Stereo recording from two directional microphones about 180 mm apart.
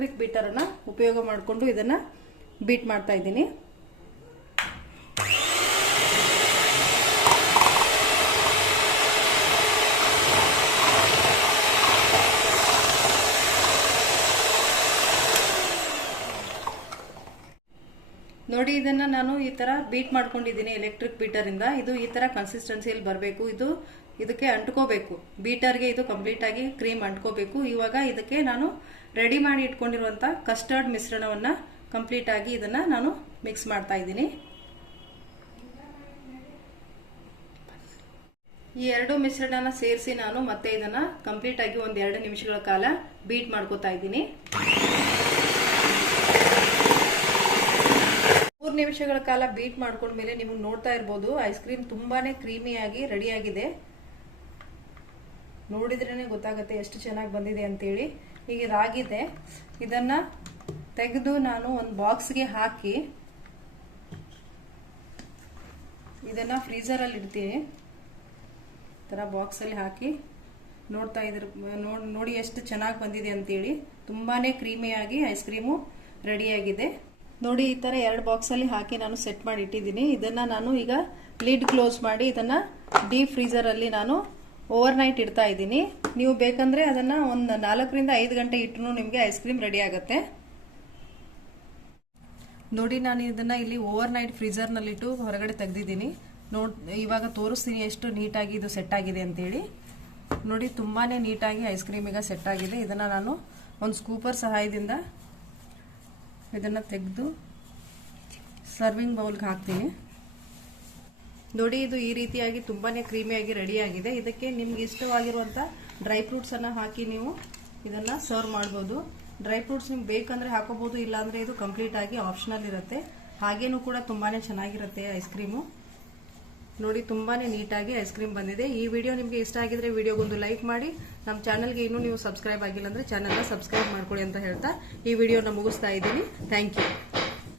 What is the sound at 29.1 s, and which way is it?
A woman's voice, 85° right.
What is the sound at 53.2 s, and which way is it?
A woman's voice, 60° right (ahead or behind).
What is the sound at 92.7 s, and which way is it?
A woman's voice, 65° right (ahead or behind).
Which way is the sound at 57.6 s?
65° right (ahead or behind).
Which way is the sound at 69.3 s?
60° right (ahead or behind).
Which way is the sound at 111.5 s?
50° right (ahead or behind).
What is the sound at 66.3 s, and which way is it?
A woman's voice, 55° right (ahead or behind).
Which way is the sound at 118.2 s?
40° right (ahead or behind).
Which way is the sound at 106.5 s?
60° right (ahead or behind).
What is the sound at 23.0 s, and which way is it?
A woman's voice, 80° right.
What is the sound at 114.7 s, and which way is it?
A woman's voice, 45° right (ahead or behind).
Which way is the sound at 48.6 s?
60° right (ahead or behind).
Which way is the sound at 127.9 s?
55° right (ahead or behind).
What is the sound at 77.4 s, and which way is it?
A woman's voice, 40° right (ahead or behind).